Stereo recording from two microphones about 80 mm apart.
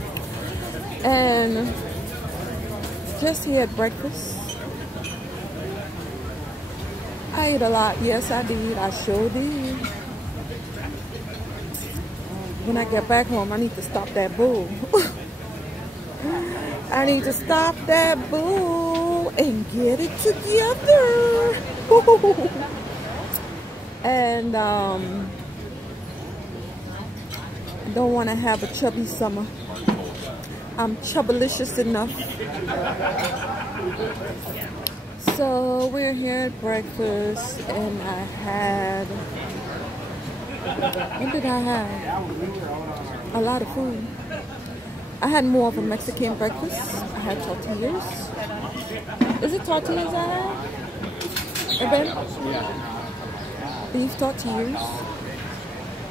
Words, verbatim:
And just had breakfast. I ate a lot. Yes, I did. I sure did. When I get back home, I need to stop that bull. I need to stop that bull and get it together. And um, I don't want to have a chubby summer. I'm chubbalicious enough. So we're here at breakfast, and I had, what did I have? A lot of food. I had more of a Mexican breakfast. I had tortillas. Is it tortillas I had? Beef tortillas.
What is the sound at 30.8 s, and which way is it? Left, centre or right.
Speech, left.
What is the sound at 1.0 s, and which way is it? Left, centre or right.
A woman's voice, left.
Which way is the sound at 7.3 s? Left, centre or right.
Left.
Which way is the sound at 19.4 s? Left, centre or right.
Left.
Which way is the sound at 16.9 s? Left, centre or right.
Left.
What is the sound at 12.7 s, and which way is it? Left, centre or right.
A woman's voice, left.